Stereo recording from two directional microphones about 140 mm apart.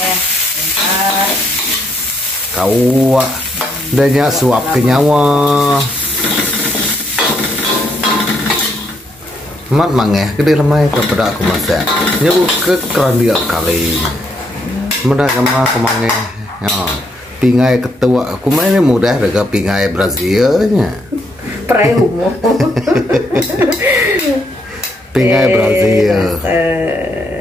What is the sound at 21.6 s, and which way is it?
Speech, 15° right (ahead or behind).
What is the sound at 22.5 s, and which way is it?
Speech, centre (ahead or behind).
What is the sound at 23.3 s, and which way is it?
Speech, 15° right (ahead or behind).